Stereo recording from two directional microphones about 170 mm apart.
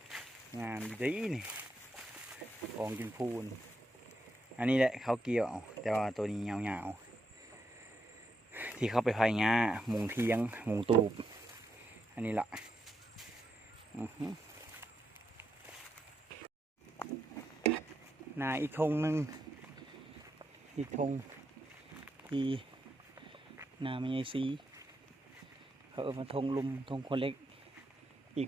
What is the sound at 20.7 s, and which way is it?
Speech, 45° right (ahead or behind).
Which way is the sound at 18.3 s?
15° right (ahead or behind).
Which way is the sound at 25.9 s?
30° right (ahead or behind).